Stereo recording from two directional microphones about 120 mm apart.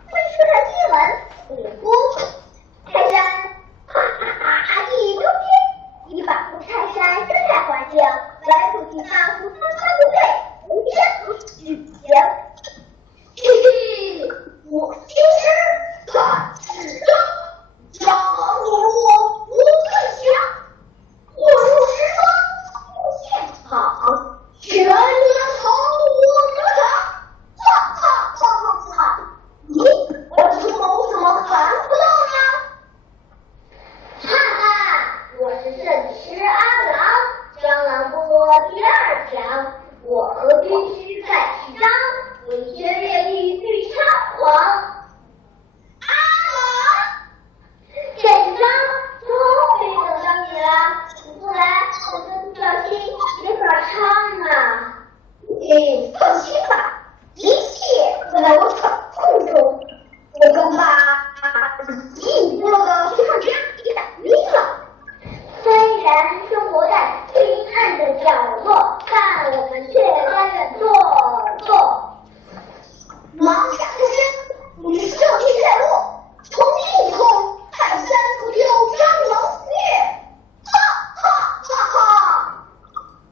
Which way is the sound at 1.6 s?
30° right (ahead or behind).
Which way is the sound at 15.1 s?
25° right (ahead or behind).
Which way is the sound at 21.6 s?
25° right (ahead or behind).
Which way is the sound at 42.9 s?
25° right (ahead or behind).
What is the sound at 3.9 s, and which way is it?
Music, 25° right (ahead or behind).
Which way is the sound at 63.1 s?
25° right (ahead or behind).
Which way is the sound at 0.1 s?
25° right (ahead or behind).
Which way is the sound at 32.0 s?
25° right (ahead or behind).